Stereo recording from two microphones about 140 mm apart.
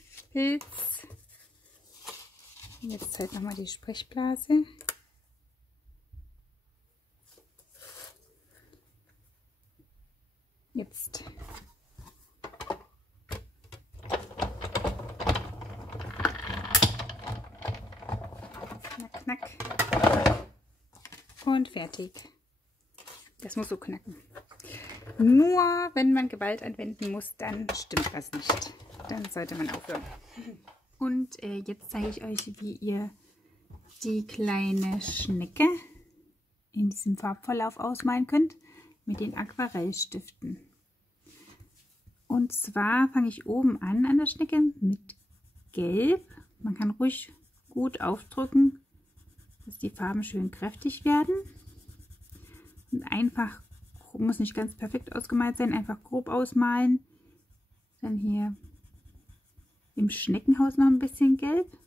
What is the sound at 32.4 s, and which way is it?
Speech, 20° left (ahead or behind).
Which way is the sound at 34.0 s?
Centre (ahead or behind).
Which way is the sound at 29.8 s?
Centre (ahead or behind).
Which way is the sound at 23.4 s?
10° left (ahead or behind).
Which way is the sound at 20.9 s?
20° left (ahead or behind).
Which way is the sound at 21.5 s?
35° left (ahead or behind).